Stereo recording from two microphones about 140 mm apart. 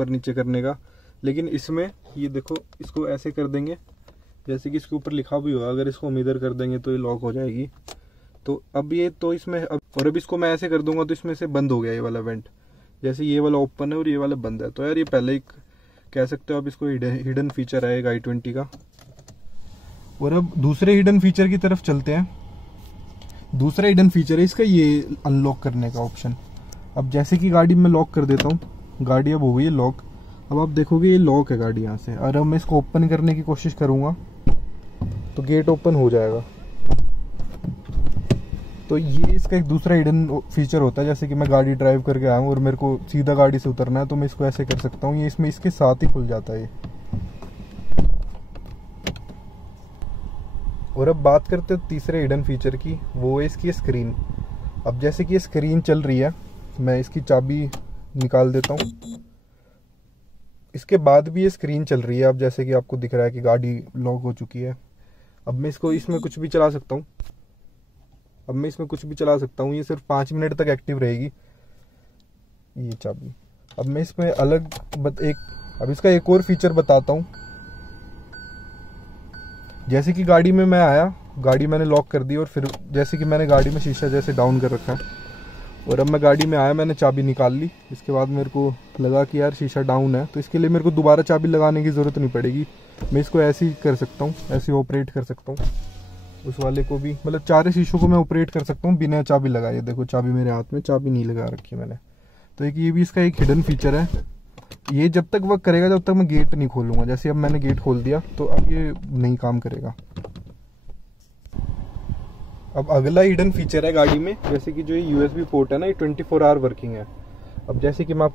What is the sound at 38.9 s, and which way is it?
Speech, 20° left (ahead or behind).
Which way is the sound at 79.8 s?
5° left (ahead or behind).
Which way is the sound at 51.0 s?
10° left (ahead or behind).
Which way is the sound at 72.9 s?
10° left (ahead or behind).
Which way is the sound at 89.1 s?
20° left (ahead or behind).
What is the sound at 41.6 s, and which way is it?
Speech, 25° left (ahead or behind).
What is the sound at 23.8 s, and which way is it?
Speech, 20° left (ahead or behind).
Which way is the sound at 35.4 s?
25° left (ahead or behind).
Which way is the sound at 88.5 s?
40° left (ahead or behind).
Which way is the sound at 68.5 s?
15° left (ahead or behind).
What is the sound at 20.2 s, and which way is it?
A man's voice, 10° left (ahead or behind).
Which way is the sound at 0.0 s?
5° left (ahead or behind).